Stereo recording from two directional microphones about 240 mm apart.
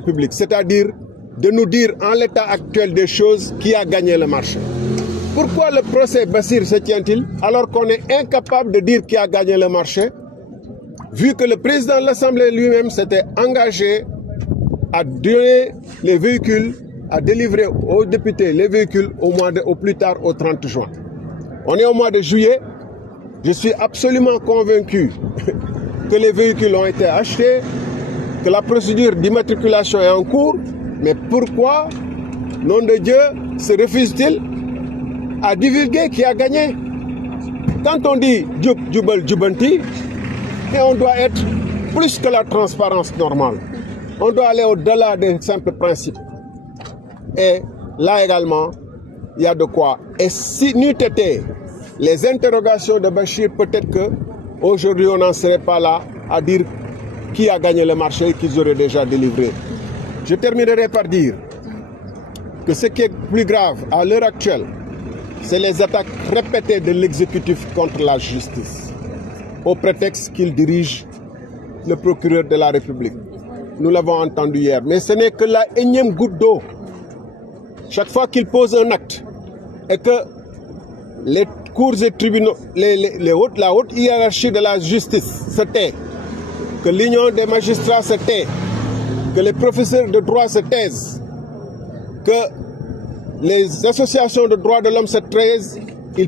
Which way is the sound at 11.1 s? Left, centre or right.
Left.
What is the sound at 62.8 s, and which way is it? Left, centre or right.
Speech, left.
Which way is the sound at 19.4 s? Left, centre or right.
Left.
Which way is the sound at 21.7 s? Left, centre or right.
Left.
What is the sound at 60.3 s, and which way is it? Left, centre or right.
Speech, left.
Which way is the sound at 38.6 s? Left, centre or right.
Left.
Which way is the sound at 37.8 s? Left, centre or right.
Left.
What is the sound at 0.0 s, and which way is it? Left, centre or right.
Speech, left.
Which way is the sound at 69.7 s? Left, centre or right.
Left.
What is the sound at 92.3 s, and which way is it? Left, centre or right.
Speech, left.